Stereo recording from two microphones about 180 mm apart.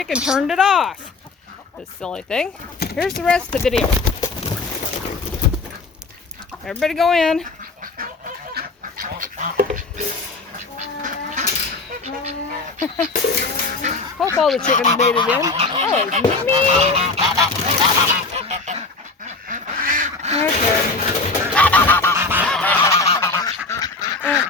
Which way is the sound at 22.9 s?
35° left (ahead or behind).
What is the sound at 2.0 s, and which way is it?
Speech, 5° left (ahead or behind).